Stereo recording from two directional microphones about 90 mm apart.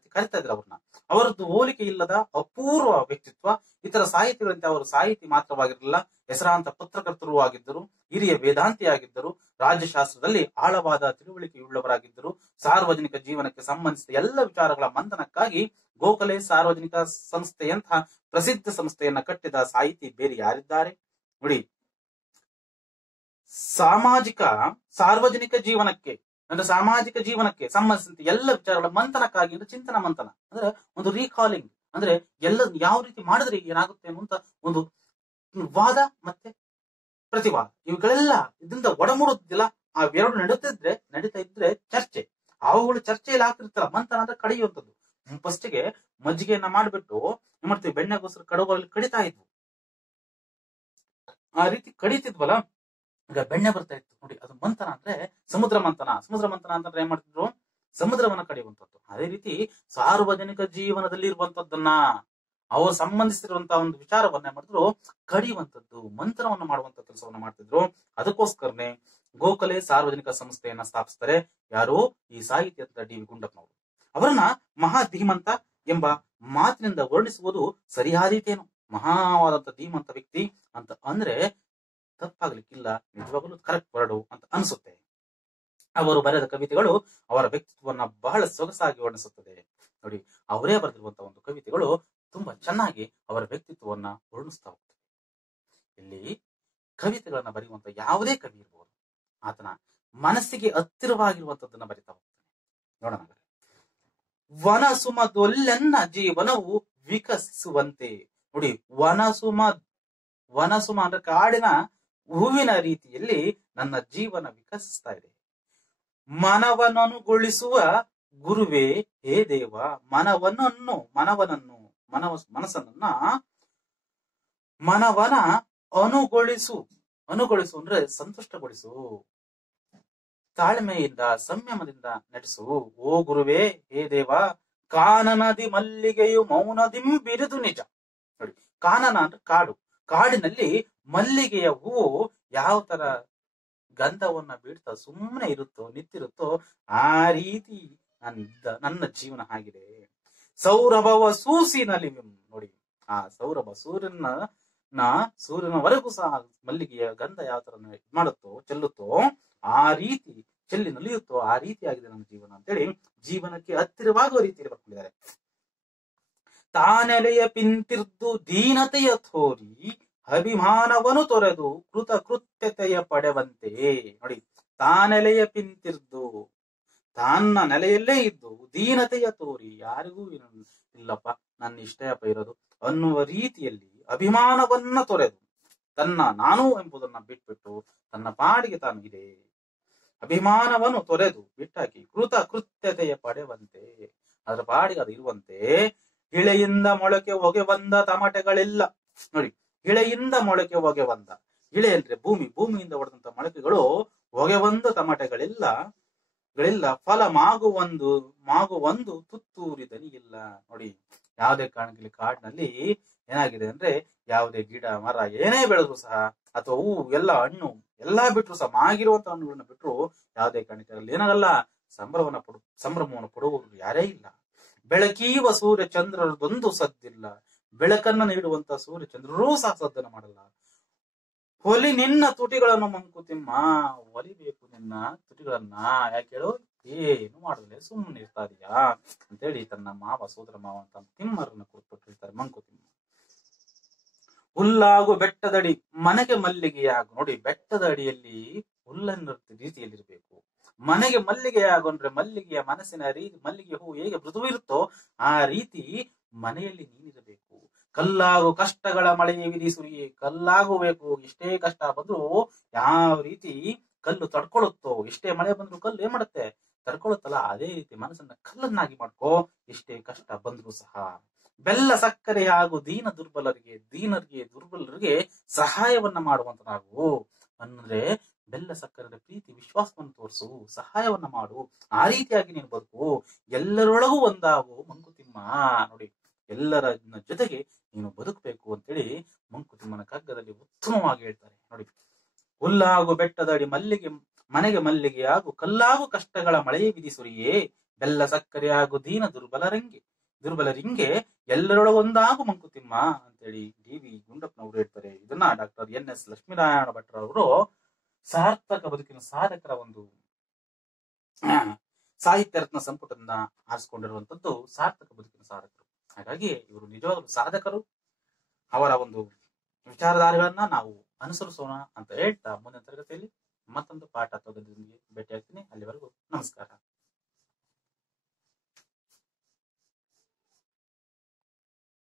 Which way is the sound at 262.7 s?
30° left (ahead or behind).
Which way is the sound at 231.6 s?
35° left (ahead or behind).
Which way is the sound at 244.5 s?
30° left (ahead or behind).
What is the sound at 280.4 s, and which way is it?
Speech, 15° left (ahead or behind).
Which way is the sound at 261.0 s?
20° left (ahead or behind).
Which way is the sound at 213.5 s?
25° left (ahead or behind).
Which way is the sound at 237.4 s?
25° left (ahead or behind).